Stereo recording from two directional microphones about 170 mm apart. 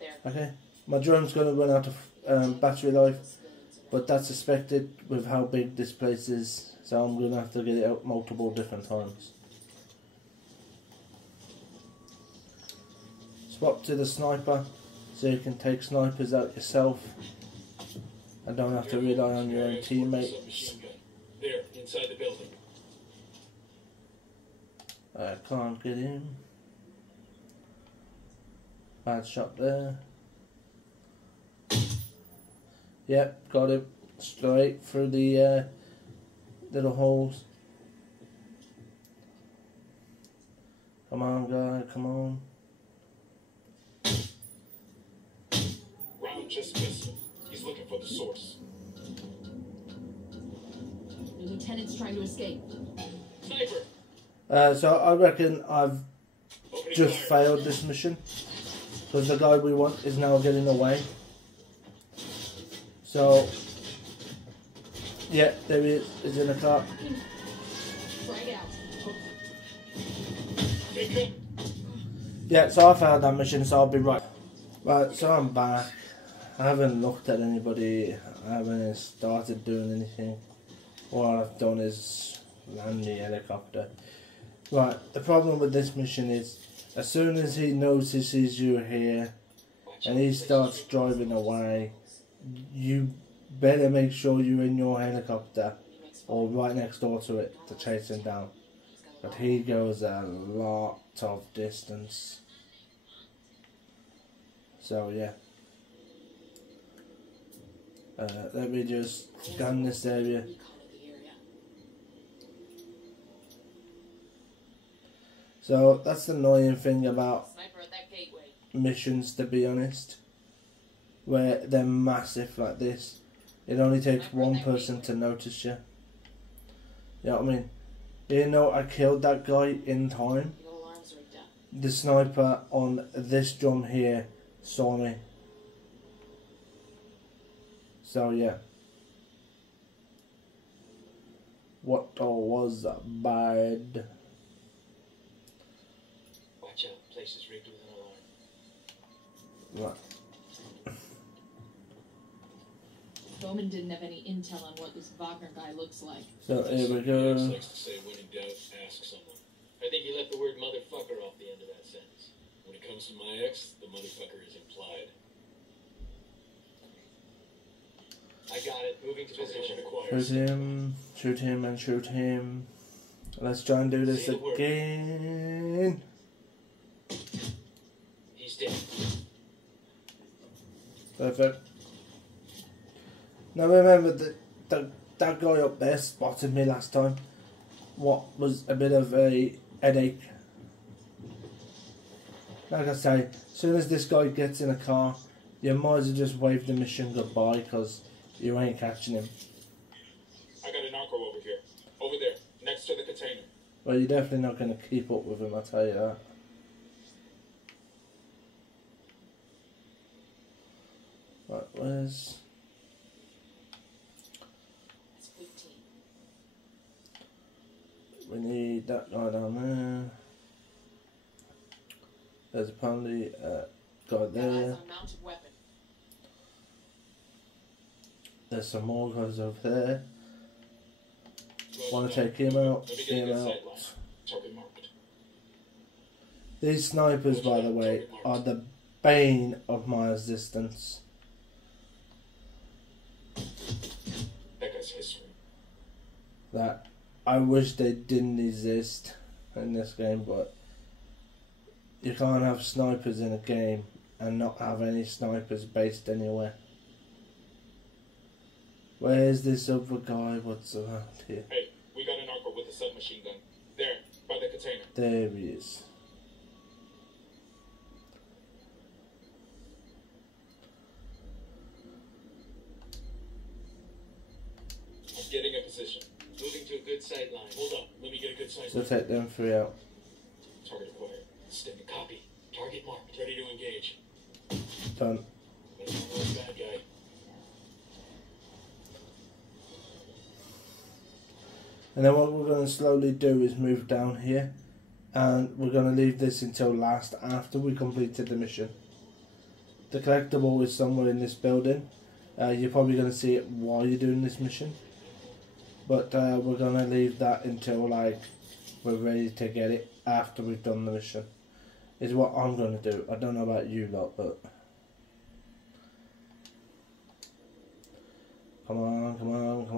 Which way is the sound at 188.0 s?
50° left (ahead or behind).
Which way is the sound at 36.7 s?
50° left (ahead or behind).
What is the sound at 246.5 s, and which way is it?
Speech, 50° left (ahead or behind).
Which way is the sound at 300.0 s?
50° left (ahead or behind).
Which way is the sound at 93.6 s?
50° left (ahead or behind).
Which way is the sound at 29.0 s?
50° left (ahead or behind).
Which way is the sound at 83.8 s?
50° left (ahead or behind).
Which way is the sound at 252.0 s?
50° left (ahead or behind).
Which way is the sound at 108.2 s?
50° left (ahead or behind).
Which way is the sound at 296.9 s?
50° left (ahead or behind).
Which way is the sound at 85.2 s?
50° left (ahead or behind).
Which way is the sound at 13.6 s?
50° left (ahead or behind).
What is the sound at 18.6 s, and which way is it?
Speech, 50° left (ahead or behind).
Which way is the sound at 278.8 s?
50° left (ahead or behind).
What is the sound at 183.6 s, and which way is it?
Speech, 50° left (ahead or behind).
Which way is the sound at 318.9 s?
50° left (ahead or behind).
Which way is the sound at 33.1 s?
50° left (ahead or behind).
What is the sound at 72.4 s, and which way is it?
Speech, 45° left (ahead or behind).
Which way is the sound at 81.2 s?
50° left (ahead or behind).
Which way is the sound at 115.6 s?
50° left (ahead or behind).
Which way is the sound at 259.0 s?
50° left (ahead or behind).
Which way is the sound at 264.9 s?
50° left (ahead or behind).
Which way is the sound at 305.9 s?
50° left (ahead or behind).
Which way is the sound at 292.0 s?
50° left (ahead or behind).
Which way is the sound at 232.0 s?
50° left (ahead or behind).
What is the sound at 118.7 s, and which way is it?
Speech, 50° left (ahead or behind).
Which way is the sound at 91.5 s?
50° left (ahead or behind).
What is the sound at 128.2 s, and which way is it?
Speech, 50° left (ahead or behind).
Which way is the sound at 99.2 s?
50° left (ahead or behind).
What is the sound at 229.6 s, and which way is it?
Speech, 50° left (ahead or behind).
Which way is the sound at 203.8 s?
50° left (ahead or behind).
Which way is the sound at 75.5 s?
50° left (ahead or behind).